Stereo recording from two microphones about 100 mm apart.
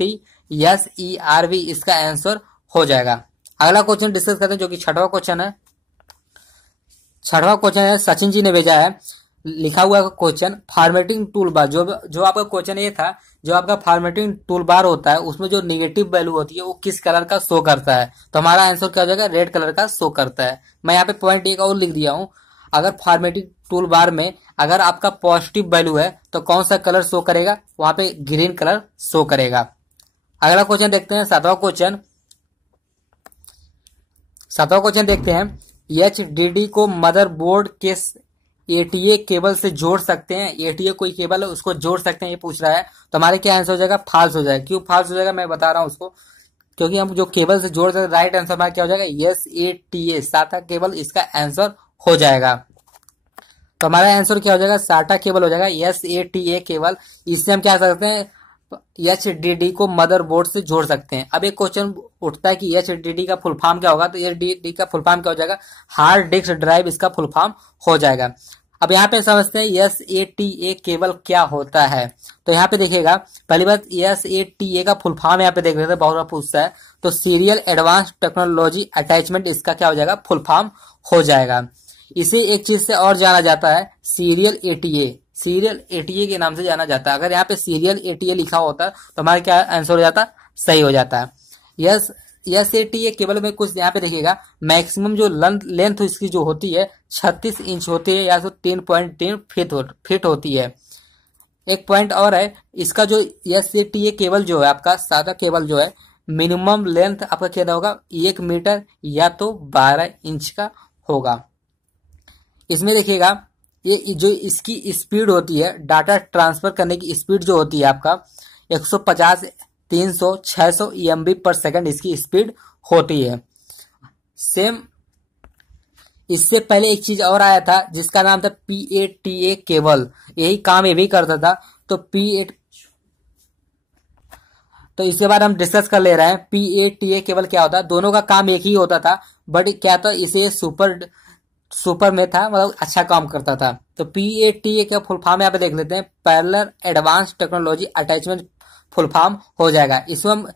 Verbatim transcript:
T S E R we इसका answer हो जाएगा। अगला क्वेश्चन डिस्कस करते हैं जो कि छठवां क्वेश्चन है। छठवां क्वेश्चन है, सचिन जी ने भेजा है, लिखा हुआ क्वेश्चन फॉर्मेटिंग टूल बार। जो जो आपका क्वेश्चन ये था, जो आपका फॉर्मेटिंग टूल बार होता है उसमें जो निगेटिव वैल्यू होती है वो किस कलर का शो करता है। तो हमारा आंसर क्या हो जाएगा, रेड कलर का शो करता है। मैं यहाँ पे पॉइंट एक और लिख दिया हूँ, अगर फॉर्मेटिंग टूल बार में अगर आपका पॉजिटिव वैल्यू है तो कौन सा कलर शो करेगा, वहां पे ग्रीन कलर शो करेगा। अगला क्वेश्चन देखते हैं, सातवां क्वेश्चन। सातवां क्वेश्चन देखते हैं, एच डी डी को मदरबोर्ड के ए टी ए केबल से जोड़ सकते हैं। ए टी ए कोई केबल है उसको जोड़ सकते हैं ये पूछ रहा है। तो हमारे क्या आंसर हो जाएगा, फॉल्स हो जाएगा। क्यों फॉल्स हो जाएगा मैं बता रहा हूं उसको, क्योंकि हम जो केबल से जोड़ सकते, राइट आंसर हमारा क्या हो जाएगा, एस ए टी ए साटा केबल इसका आंसर हो जाएगा। तो हमारा आंसर क्या हो जाएगा, साटा केबल हो जाएगा, S A T A cable. इससे हम क्या कर सकते हैं, एच डी डी को मदरबोर्ड से जोड़ सकते हैं। अब एक क्वेश्चन उठता है कि एच डी डी का फुल फॉर्म क्या होगा, तो एच डी डी का फुल फॉर्म क्या हो जाएगा, हार्ड डिस्क ड्राइव इसका फुल फॉर्म हो जाएगा। अब यहाँ पे समझते हैं S A T A cable क्या होता है। तो यहाँ पे देखिएगा, पहली बात एस ए टी ए का फुल फॉर्म यहाँ पे देख रहे थे, बहुत पूछता है, तो सीरियल एडवांस टेक्नोलॉजी अटैचमेंट इसका क्या हो जाएगा, फुल फॉर्म हो जाएगा। इसे एक चीज से और जाना जाता है, serial A T A, serial A T A के नाम से जाना जाता है। अगर यहाँ पे सीरियल ए टी ए लिखा होता तो हमारा क्या आंसर हो जाता, सही हो जाता है। Yes S A T A cable में कुछ यहाँ पे देखिएगा, मैक्सिमम जो लेंथ इसकी जो होती है छत्तीस इंच होती है या तो तीन पॉइंट तीन फीट हो, फीट होती है। एक पॉइंट और है, इसका जो S A T A cable जो है आपका सादा केबल जो है, मिनिमम लेंथ आपका क्या होगा, एक मीटर या तो बारह इंच का होगा। इसमें देखिएगा ये जो इसकी स्पीड होती है, डाटा ट्रांसफर करने की स्पीड जो होती है आपका एक सौ पचास, तीन सौ, छह सौ एम बी पर सेकंड इसकी स्पीड होती है। सेम इससे पहले एक चीज और आया था जिसका नाम था P A T A cable, यही काम ये भी करता था। तो पी ए तो इसके बाद हम डिस्कस कर ले रहे हैं P A T A cable क्या होता है। दोनों का काम एक ही होता था, बट क्या था, इसे सुपर सुपर में था, मतलब अच्छा काम करता था। तो पी ए टी ए का फुल फॉर्म यहाँ पे देख लेते हैं, parallel advance technology attachment full form हो जाएगा। इसमें हम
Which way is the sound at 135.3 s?
25° right (ahead or behind).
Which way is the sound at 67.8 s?
35° right (ahead or behind).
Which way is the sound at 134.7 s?
55° right (ahead or behind).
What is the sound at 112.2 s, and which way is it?
Speech, 45° right (ahead or behind).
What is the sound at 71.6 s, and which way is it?
Speech, 35° right (ahead or behind).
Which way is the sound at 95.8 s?
30° right (ahead or behind).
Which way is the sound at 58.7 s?
40° right (ahead or behind).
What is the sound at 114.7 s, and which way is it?
Speech, 20° right (ahead or behind).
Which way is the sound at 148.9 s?
35° right (ahead or behind).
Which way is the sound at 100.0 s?
25° right (ahead or behind).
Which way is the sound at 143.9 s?
65° right (ahead or behind).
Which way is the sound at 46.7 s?
55° right (ahead or behind).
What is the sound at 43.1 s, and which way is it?
Speech, 35° right (ahead or behind).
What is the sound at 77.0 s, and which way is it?
Speech, 40° right (ahead or behind).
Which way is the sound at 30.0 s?
45° right (ahead or behind).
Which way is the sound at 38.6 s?
45° right (ahead or behind).